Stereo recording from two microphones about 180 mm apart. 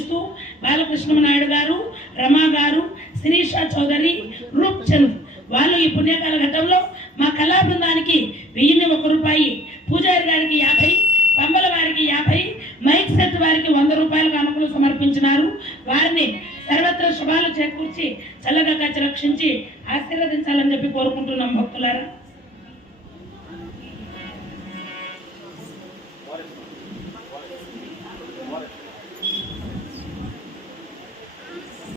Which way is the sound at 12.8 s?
45° left (ahead or behind).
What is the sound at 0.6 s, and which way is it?
A woman's voice, 40° left (ahead or behind).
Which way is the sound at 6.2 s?
40° left (ahead or behind).